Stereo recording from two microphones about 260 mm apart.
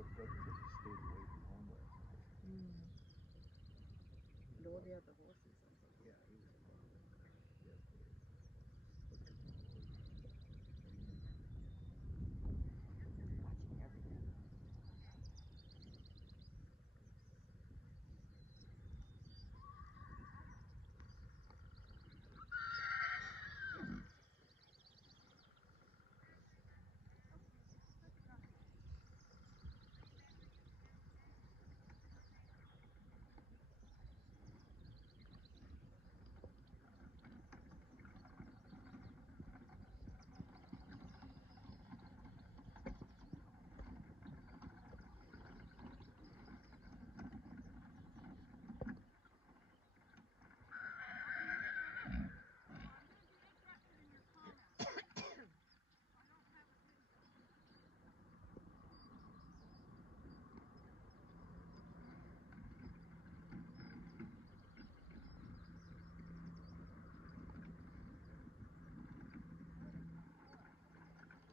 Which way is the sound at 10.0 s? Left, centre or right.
Centre.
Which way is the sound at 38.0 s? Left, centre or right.
Centre.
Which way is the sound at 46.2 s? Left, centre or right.
Centre.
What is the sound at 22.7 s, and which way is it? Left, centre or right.
Neigh, centre.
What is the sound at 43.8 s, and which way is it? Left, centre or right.
Boat, centre.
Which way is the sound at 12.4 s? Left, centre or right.
Centre.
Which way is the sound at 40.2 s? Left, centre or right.
Centre.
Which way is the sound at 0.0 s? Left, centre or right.
Centre.